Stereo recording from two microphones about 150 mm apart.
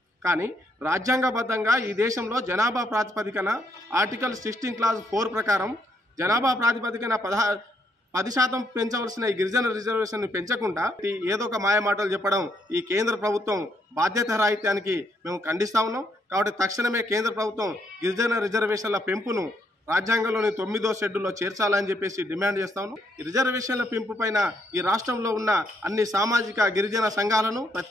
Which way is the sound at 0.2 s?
15° right (ahead or behind).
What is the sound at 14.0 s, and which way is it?
A man's voice, 20° right (ahead or behind).